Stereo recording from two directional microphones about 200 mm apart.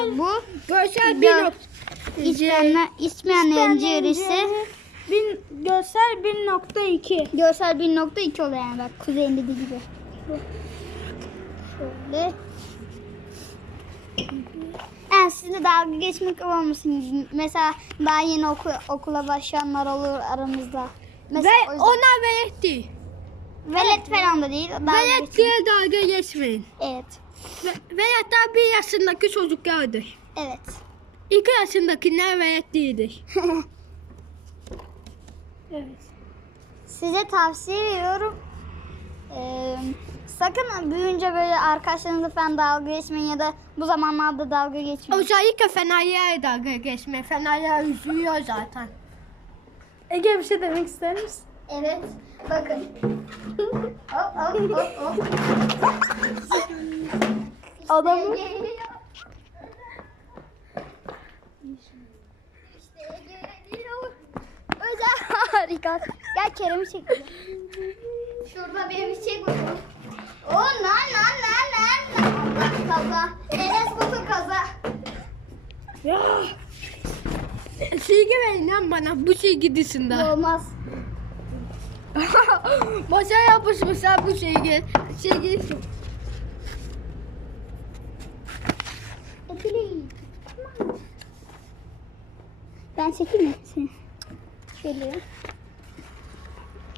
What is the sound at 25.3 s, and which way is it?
Speech, 45° right (ahead or behind).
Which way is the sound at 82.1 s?
45° right (ahead or behind).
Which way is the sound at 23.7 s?
10° right (ahead or behind).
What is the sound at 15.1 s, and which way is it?
A child's voice, 10° right (ahead or behind).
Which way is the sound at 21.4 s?
35° right (ahead or behind).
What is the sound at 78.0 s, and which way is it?
A woman's voice, 70° right (ahead or behind).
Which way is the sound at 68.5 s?
60° right (ahead or behind).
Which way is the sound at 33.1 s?
5° right (ahead or behind).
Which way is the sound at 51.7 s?
25° right (ahead or behind).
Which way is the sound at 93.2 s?
45° left (ahead or behind).